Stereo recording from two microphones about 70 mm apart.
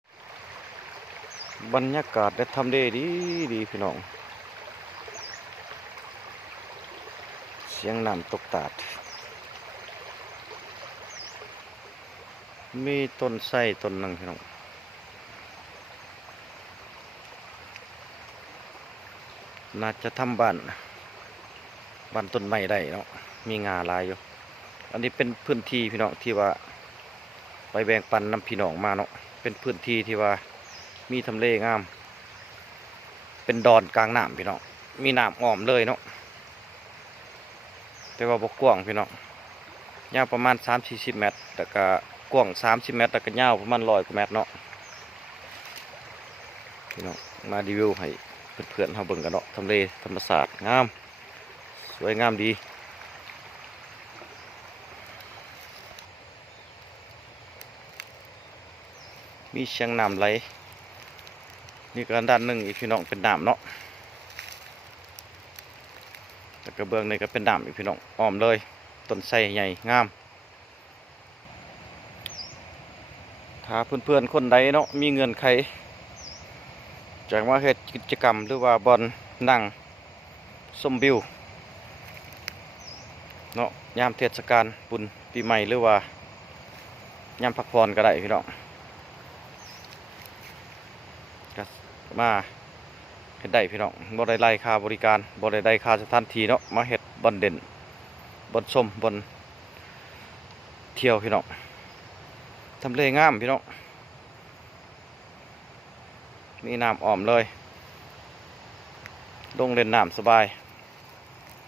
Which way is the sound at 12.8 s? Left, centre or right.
Centre.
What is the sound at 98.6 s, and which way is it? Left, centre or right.
Speech, centre.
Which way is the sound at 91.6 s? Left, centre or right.
Centre.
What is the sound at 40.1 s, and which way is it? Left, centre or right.
Speech, centre.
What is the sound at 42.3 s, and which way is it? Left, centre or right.
Speech, centre.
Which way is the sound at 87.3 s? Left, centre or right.
Centre.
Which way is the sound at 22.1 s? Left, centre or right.
Centre.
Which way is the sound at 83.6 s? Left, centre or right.
Centre.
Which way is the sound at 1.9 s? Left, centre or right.
Left.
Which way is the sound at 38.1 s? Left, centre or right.
Centre.